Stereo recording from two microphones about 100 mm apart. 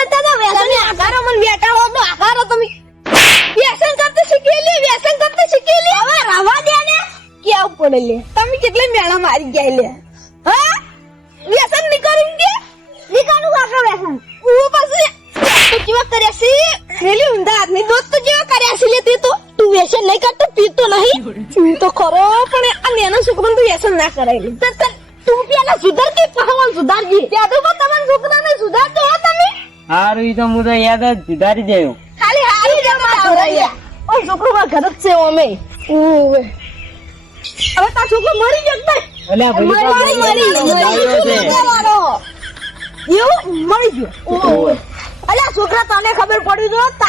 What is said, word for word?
તને વ્યસન આકારો મને બેટાડો તો આકારો તમે વ્યસન કરતે શીખેલી વ્યસન કરતે શીખેલી હવે રવા દે ને કેવું પડે લે તમે કેટલે મેળા મારી ગયા લે હા વ્યસન ની કરું કે ની કરું આકા વ્યસન ઓ પછી તો કેવા કર્યા છે ખેલી ઊંધા ની દોસ્ત તો કેવા કર્યા છે લે તે તો તું વ્યસન નહીં કરતો પીતો નહીં તું તો ખરો પણ આ નેનો છોકરાને તું વ્યસન ના કરાય તું પેલા સુધાર કે પહવાન સુધારજી ત્યાં તો તમારા છોકરાને સુધારતો હો તમે હારું ઈ તો હું તો યાદ જ સુધારી દેયો ખાલી હારી જ માં છોરાયા ઓ છોકરો માં ઘર જ છે ઓમે ઓવે હવે તા છોકરો મરી ગયો ને અલ્યા ભઈ મરી મરી એવું મરી ગયો ઓવે અલ્યા છોકરા તને ખબર પડી જો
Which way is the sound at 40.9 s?
Centre (ahead or behind).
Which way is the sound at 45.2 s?
30° left (ahead or behind).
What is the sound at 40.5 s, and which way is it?
Speech, 20° right (ahead or behind).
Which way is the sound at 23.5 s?
Centre (ahead or behind).